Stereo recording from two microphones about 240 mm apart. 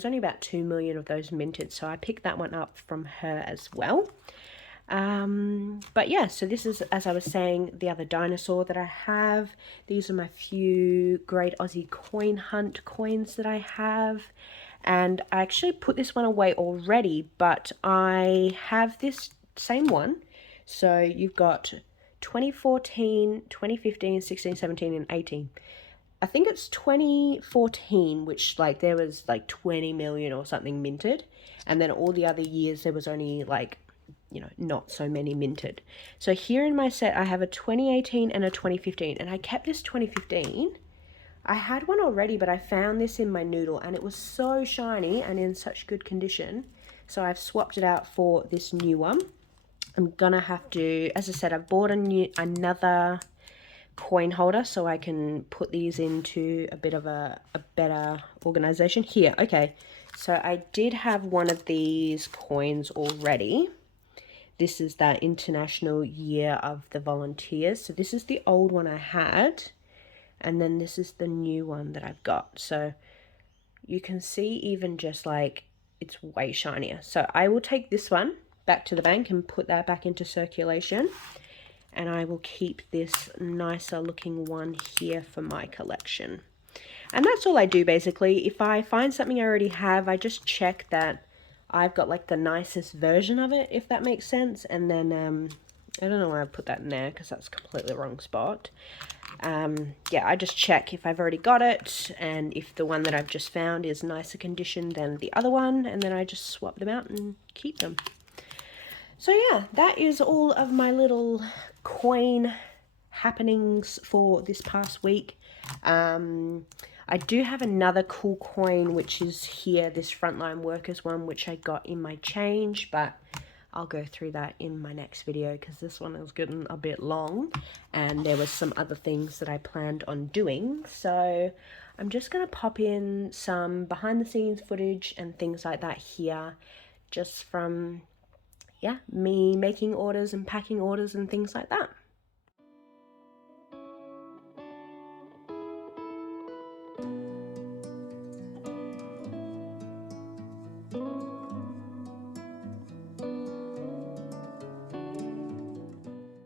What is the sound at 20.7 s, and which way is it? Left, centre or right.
Speech, left.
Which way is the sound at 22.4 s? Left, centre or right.
Centre.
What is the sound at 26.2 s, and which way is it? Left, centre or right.
A woman's voice, centre.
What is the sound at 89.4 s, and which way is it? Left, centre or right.
Speech, centre.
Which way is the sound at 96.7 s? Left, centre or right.
Centre.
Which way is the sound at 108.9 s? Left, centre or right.
Left.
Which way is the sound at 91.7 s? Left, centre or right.
Centre.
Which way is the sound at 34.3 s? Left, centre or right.
Centre.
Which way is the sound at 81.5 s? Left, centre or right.
Centre.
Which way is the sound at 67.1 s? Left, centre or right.
Centre.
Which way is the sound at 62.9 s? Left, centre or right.
Right.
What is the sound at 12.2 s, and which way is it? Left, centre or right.
Speech, centre.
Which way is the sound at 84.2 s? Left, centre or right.
Centre.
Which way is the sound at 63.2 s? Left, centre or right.
Centre.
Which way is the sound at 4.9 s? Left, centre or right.
Centre.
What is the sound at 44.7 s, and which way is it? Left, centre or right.
Speech, centre.